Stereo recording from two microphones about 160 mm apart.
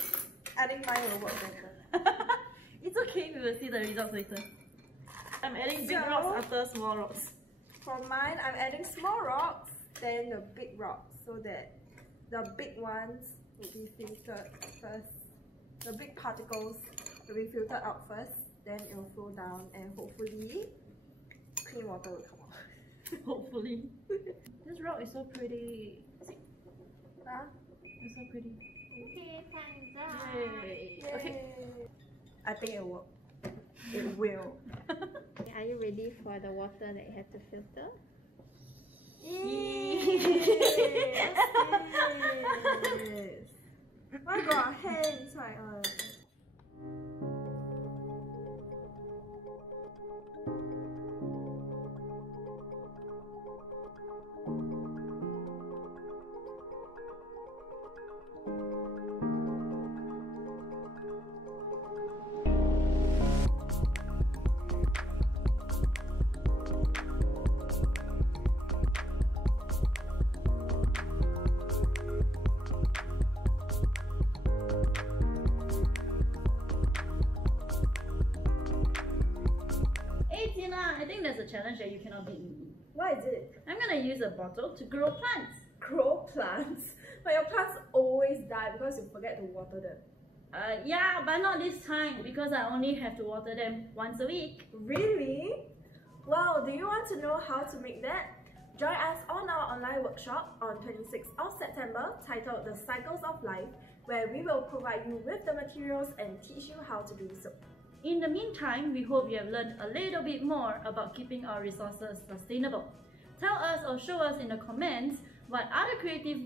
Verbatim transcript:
Adding my robot better. It's okay, we will see the results later. I'm adding big so, rocks after small rocks. For mine, I'm adding small rocks, then the big rocks, so that the big ones will be filtered first. The big particles will be filtered out first, then it will flow down, and hopefully clean water will come out. Hopefully. This rock is so pretty. See? Huh? It's so pretty. Okay, time's up. Yay. Yay. Okay. I think it will. It will. Are you ready for the water that you have to filter? Yes. Why got a hand inside? Uh, I think there's a challenge that you cannot beat me. What is it? I'm gonna use a bottle to grow plants. Grow plants? But your plants always die because you forget to water them. Uh, yeah, but not this time because I only have to water them once a week. Really? Well, do you want to know how to make that? Join us on our online workshop on twenty-sixth of September titled The Cycles of Life, where we will provide you with the materials and teach you how to do so. In the meantime, we hope you have learned a little bit more about keeping our resources sustainable. Tell us or show us in the comments what other creative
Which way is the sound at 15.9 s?
20° left (ahead or behind).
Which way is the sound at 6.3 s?
10° right (ahead or behind).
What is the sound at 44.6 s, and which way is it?
Speech, 20° left (ahead or behind).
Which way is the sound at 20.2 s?
10° right (ahead or behind).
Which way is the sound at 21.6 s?
15° left (ahead or behind).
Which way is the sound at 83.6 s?
10° right (ahead or behind).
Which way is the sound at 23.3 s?
10° right (ahead or behind).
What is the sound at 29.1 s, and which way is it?
A child's voice, 30° right (ahead or behind).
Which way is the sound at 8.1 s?
15° left (ahead or behind).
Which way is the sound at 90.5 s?
10° right (ahead or behind).